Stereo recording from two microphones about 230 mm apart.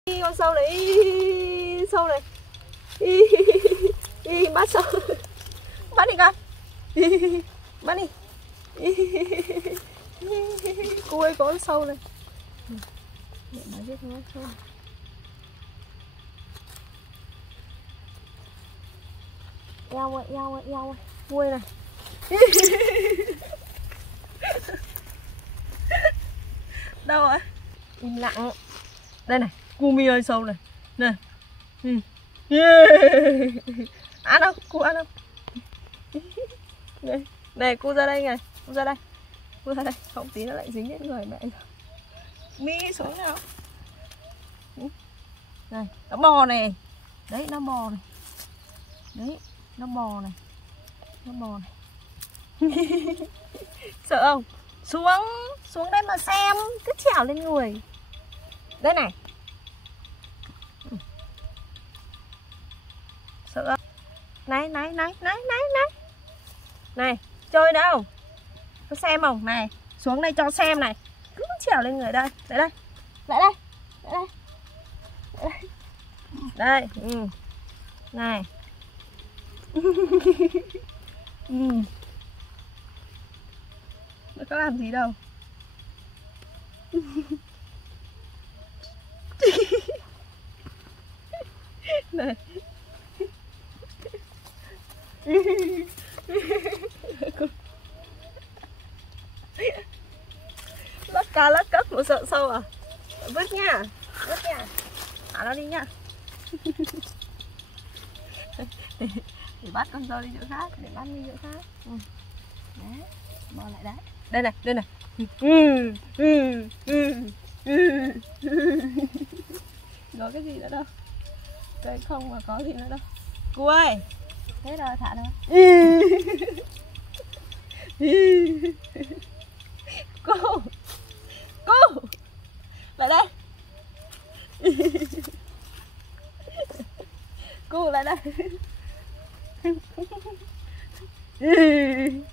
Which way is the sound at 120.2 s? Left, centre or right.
Right.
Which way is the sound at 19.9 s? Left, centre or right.
Centre.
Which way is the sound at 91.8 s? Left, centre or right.
Centre.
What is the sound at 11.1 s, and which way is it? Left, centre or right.
Speech, centre.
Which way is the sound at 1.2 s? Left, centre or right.
Centre.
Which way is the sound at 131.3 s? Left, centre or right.
Right.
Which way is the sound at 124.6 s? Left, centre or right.
Centre.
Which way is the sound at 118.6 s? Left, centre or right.
Centre.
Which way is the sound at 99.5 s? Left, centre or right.
Right.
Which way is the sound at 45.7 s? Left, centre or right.
Centre.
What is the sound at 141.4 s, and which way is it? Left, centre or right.
Speech, centre.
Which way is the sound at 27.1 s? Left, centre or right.
Right.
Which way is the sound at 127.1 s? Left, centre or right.
Right.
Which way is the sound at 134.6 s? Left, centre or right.
Centre.